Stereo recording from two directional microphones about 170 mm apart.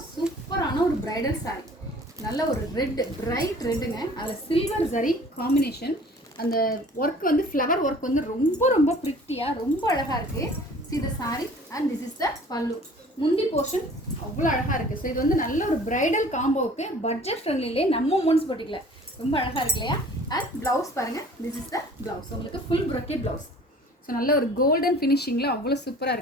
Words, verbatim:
சூப்பரான ஒரு bridal sorry, நல்ல ஒரு ரெட் பிரைட் ரெட்டுங்க. அதில் சில்வர் ஜரி காம்பினேஷன். அந்த ஒர்க் வந்து ஃப்ளவர் ஒர்க் வந்து ரொம்ப ரொம்ப ப்ரிட்டியாக ரொம்ப அழகாக இருக்குது. See the sorry and this is the பல்லு. முந்தி போர்ஷன் அவ்வளோ அழகாக இருக்குது. ஸோ இது வந்து நல்ல ஒரு பிரைடல் காம்போவுக்கு பட்ஜெட் ஃப்ரெண்ட்லிலே நம்ம மூன்ஸ் போட்டிக்கல ரொம்ப அழகாக இருக்கு இல்லையா. அண்ட் ப்ளவுஸ் பாருங்கள், திஸ் இஸ் த ப்ளவுஸ். உங்களுக்கு ஃபுல் ப்ரொக்கேட் ப்ளவுஸ். ஸோ நல்ல ஒரு கோல்டன் ஃபினிஷிங்கில் அவ்வளோ சூப்பராக இருக்குது.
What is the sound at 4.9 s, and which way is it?
Speech, 50° left (ahead or behind).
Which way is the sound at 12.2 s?
20° left (ahead or behind).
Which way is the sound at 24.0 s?
55° left (ahead or behind).